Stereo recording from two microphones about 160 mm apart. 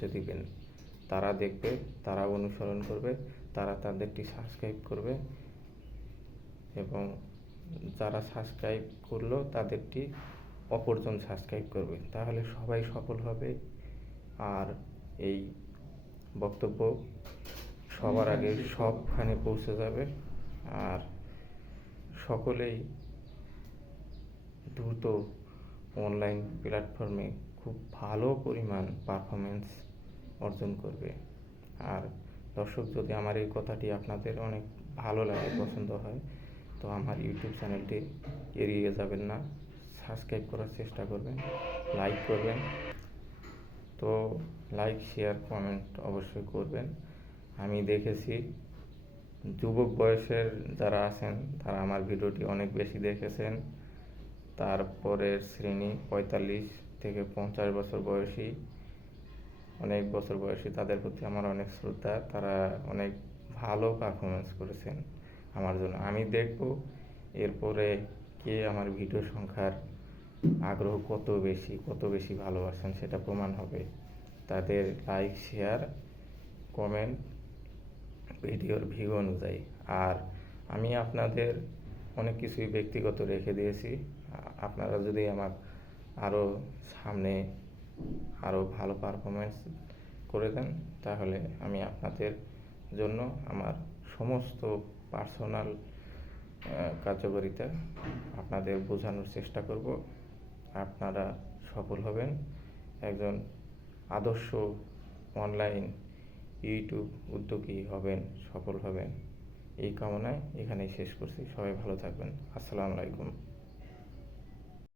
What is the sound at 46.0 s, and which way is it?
Speech, 15° right (ahead or behind).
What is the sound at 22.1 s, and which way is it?
A man's voice, 15° right (ahead or behind).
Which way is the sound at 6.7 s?
15° right (ahead or behind).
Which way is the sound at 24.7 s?
15° right (ahead or behind).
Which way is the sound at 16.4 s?
10° right (ahead or behind).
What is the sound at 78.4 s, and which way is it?
A man's voice, 15° right (ahead or behind).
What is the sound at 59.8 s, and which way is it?
Speech, 15° right (ahead or behind).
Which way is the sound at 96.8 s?
15° right (ahead or behind).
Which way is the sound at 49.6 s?
15° right (ahead or behind).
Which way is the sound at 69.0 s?
15° right (ahead or behind).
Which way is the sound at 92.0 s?
15° right (ahead or behind).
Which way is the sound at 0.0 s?
10° right (ahead or behind).